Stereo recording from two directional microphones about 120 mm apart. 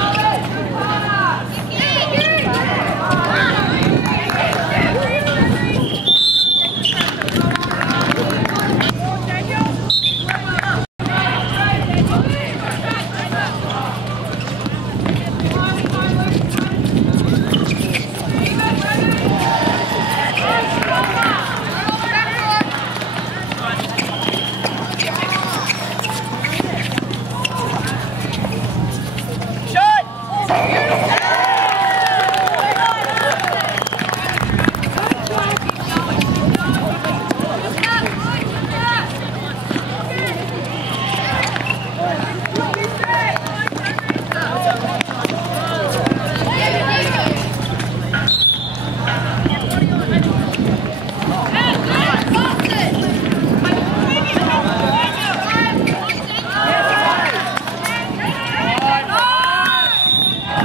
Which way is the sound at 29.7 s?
10° left (ahead or behind).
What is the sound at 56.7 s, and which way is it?
Run, 15° right (ahead or behind).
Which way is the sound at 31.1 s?
25° left (ahead or behind).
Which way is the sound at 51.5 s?
Centre (ahead or behind).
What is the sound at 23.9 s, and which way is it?
Clip-clop, 20° left (ahead or behind).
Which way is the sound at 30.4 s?
5° left (ahead or behind).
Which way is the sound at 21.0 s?
15° right (ahead or behind).